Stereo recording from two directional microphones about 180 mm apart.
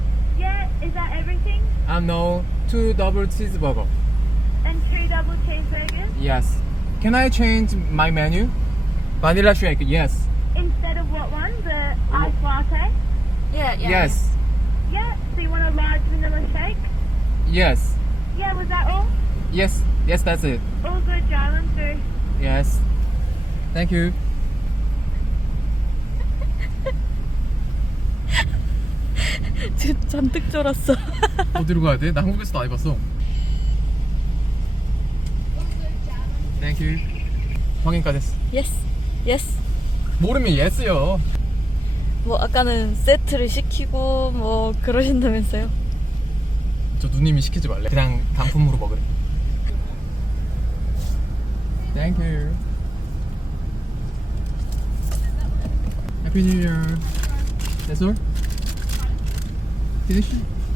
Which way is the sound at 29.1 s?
Centre (ahead or behind).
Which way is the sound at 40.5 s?
10° right (ahead or behind).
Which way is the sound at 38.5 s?
25° left (ahead or behind).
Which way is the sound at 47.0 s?
5° right (ahead or behind).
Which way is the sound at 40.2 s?
15° right (ahead or behind).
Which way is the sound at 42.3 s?
15° left (ahead or behind).